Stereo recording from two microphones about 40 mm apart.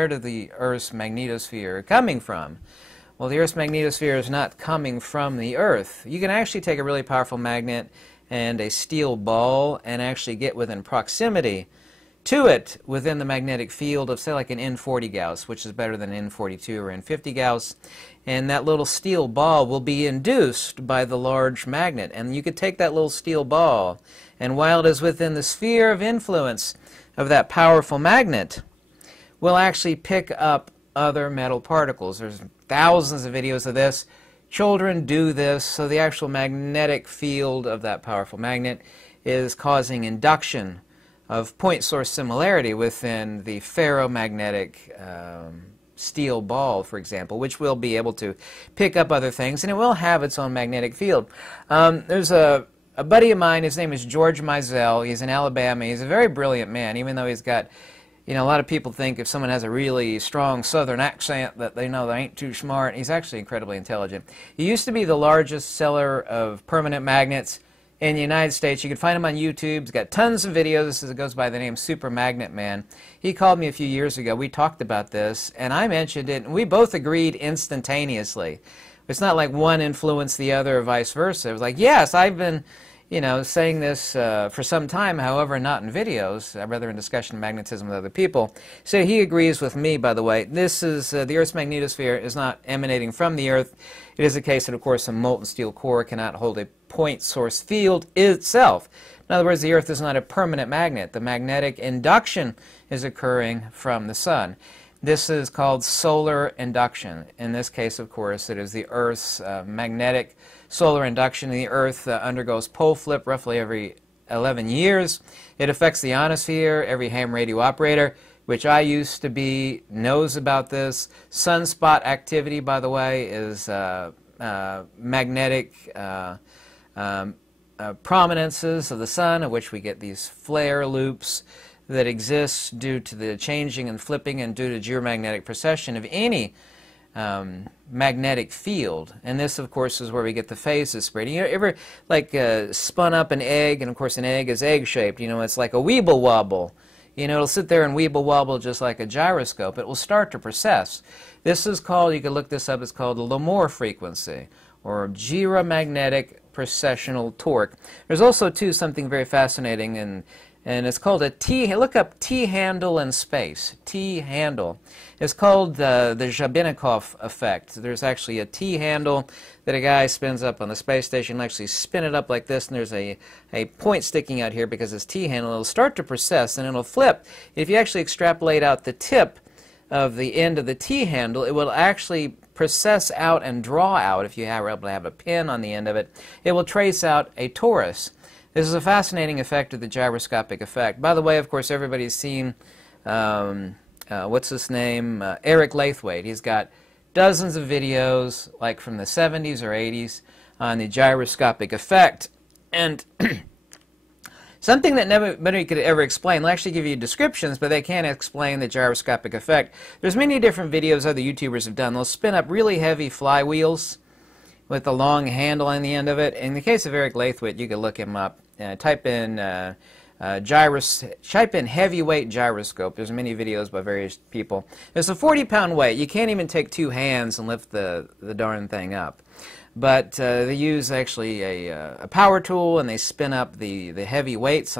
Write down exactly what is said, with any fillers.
Where did the Earth's magnetosphere coming from? Well, the Earth's magnetosphere is not coming from the Earth. You can actually take a really powerful magnet and a steel ball and actually get within proximity to it within the magnetic field of, say, like an N forty Gauss, which is better than N forty-two or N fifty Gauss. And that little steel ball will be induced by the large magnet. And you could take that little steel ball, and while it is within the sphere of influence of that powerful magnet, will actually pick up other metal particles. There's thousands of videos of this. Children do this, so the actual magnetic field of that powerful magnet is causing induction of point source similarity within the ferromagnetic um, steel ball, for example, which will be able to pick up other things, and it will have its own magnetic field. Um, there's a, a buddy of mine, his name is George Mizell. He's in Alabama. He's a very brilliant man, even though he's got, you know, a lot of people think if someone has a really strong southern accent that they know they ain't too smart. He's actually incredibly intelligent. He used to be the largest seller of permanent magnets in the United States. You can find him on YouTube. He's got tons of videos. It goes by the name Super Magnet Man. He called me a few years ago. We talked about this, and I mentioned it, and we both agreed instantaneously. It's not like one influenced the other or vice versa. It was like, yes, I've been, you know, saying this uh, for some time, however, not in videos, uh, rather in discussion of magnetism with other people. So he agrees with me, by the way. This is, uh, the Earth's magnetosphere is not emanating from the Earth. It is a case that, of course, a molten steel core cannot hold a point source field itself. In other words, the Earth is not a permanent magnet. The magnetic induction is occurring from the Sun. This is called solar induction. In this case, of course, it is the Earth's uh, magnetic solar induction. The Earth uh, undergoes pole flip roughly every eleven years. It affects the ionosphere. Every ham radio operator, which I used to be, knows about this. Sunspot activity, by the way, is uh, uh, magnetic uh, um, uh, prominences of the Sun, of which we get these flare loops that exist due to the changing and flipping and due to geomagnetic precession of any um, magnetic field. And this, of course, is where we get the phases spreading. You ever, like, uh, spun up an egg, and of course an egg is egg-shaped. You know, it's like a weeble wobble. You know, it'll sit there and weeble wobble just like a gyroscope. It will start to precess. This is called, you can look this up, it's called the Larmor frequency, or geomagnetic precessional torque. There's also, too, something very fascinating, and and it's called a T, look up T-handle in space, T-handle. It's called uh, the Zhabennikov effect. There's actually a T-handle that a guy spins up on the space station. He'll actually spin it up like this, and there's a, a point sticking out here because it's T-handle. It'll start to precess, and it'll flip. If you actually extrapolate out the tip of the end of the T-handle, it will actually precess out and draw out, if you are able to have a pin on the end of it, it will trace out a torus. This is a fascinating effect of the gyroscopic effect. By the way, of course, everybody's seen, um, uh, what's his name, uh, Eric Laithwaite. He's got dozens of videos, like from the seventies or eighties, on the gyroscopic effect. And something that nobody could ever explain. They'll actually give you descriptions, but they can't explain the gyroscopic effect. There's many different videos other YouTubers have done. They'll spin up really heavy flywheels with a long handle on the end of it. In the case of Eric Laithwaite, you can look him up. Uh, type in uh, uh, gyros, type in heavyweight gyroscope. There's many videos by various people. There's a forty pound weight. You can't even take two hands and lift the, the darn thing up. But uh, they use actually a, uh, a power tool, and they spin up the, the heavy weights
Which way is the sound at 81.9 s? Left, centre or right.
Centre.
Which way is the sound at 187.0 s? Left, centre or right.
Centre.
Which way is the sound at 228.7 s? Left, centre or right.
Centre.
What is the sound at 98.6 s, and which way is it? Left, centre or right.
Speech, centre.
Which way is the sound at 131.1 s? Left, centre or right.
Centre.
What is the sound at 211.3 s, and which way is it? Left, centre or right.
Speech, right.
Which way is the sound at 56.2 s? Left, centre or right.
Centre.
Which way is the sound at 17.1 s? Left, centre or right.
Centre.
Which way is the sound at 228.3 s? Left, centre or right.
Centre.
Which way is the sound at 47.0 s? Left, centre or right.
Right.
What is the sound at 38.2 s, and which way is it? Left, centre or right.
Speech, centre.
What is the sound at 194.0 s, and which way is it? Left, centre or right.
Speech, right.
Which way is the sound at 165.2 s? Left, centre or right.
Right.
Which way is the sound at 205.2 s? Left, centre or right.
Centre.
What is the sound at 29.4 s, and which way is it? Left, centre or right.
A man's voice, centre.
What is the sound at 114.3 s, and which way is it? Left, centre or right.
Speech, centre.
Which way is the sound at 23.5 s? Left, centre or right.
Centre.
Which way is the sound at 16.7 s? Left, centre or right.
Centre.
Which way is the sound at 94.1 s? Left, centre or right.
Right.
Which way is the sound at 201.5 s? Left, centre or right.
Centre.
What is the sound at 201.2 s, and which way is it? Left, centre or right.
Speech, right.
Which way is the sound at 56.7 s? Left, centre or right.
Centre.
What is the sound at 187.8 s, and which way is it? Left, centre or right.
Speech, centre.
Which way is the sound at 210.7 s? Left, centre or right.
Centre.